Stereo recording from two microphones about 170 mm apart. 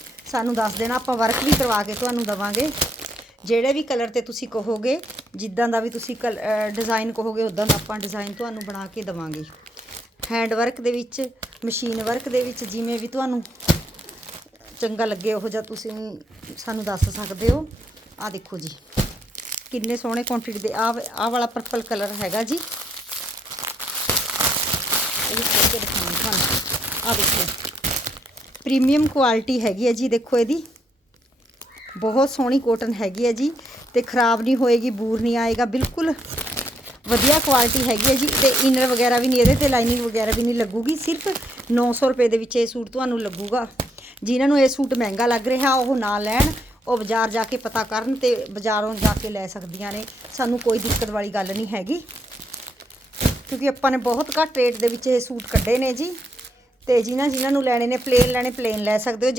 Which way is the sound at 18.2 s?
15° right (ahead or behind).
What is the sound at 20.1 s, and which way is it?
Speech, 5° right (ahead or behind).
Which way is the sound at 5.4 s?
10° right (ahead or behind).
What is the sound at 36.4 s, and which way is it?
Crumpling, 10° left (ahead or behind).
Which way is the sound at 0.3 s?
15° right (ahead or behind).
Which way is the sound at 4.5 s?
10° left (ahead or behind).